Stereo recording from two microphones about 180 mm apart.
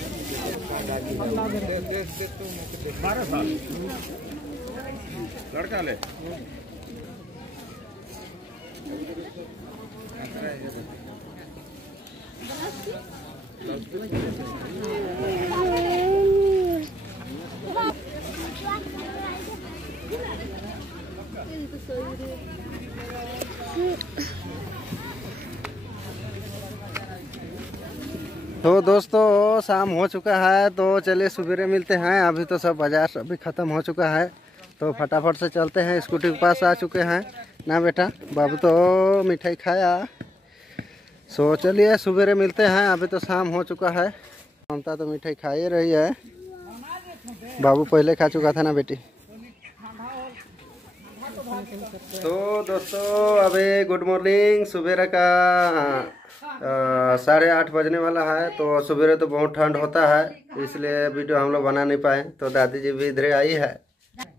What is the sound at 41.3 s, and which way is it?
Speech, centre (ahead or behind).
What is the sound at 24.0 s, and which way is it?
Speech, 60° right (ahead or behind).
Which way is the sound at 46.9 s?
35° right (ahead or behind).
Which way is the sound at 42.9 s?
Centre (ahead or behind).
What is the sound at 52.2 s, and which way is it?
Speech, centre (ahead or behind).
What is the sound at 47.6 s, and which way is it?
Speech, 10° left (ahead or behind).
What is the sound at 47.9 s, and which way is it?
Speech, 5° right (ahead or behind).